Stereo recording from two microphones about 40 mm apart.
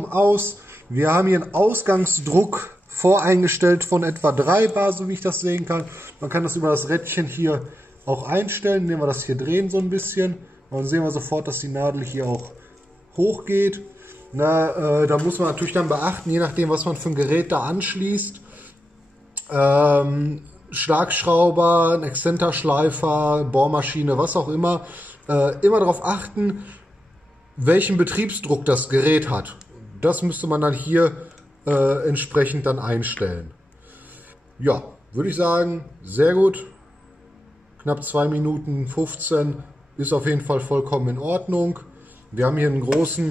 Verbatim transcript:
aus. Wir haben hier einen Ausgangsdruck voreingestellt von etwa drei Bar, so wie ich das sehen kann. Man kann das über das Rädchen hier auch einstellen, indem wir das hier drehen so ein bisschen. Und dann sehen wir sofort, dass die Nadel hier auch hoch geht. Na, äh, da muss man natürlich dann beachten, je nachdem, was man für ein Gerät da anschließt. Ähm, Schlagschrauber, ein Exzenterschleifer, Bohrmaschine, was auch immer. Äh, immer darauf achten, welchen Betriebsdruck das Gerät hat. Das müsste man dann hier äh, entsprechend dann einstellen. Ja, würde ich sagen, sehr gut. Knapp zwei Minuten fünfzehn ist auf jeden Fall vollkommen in Ordnung. Wir haben hier einen großen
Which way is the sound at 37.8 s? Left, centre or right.
Right.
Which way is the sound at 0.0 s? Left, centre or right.
Right.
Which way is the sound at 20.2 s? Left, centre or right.
Right.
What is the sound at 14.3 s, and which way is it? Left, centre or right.
Mantra, right.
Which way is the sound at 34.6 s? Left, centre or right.
Right.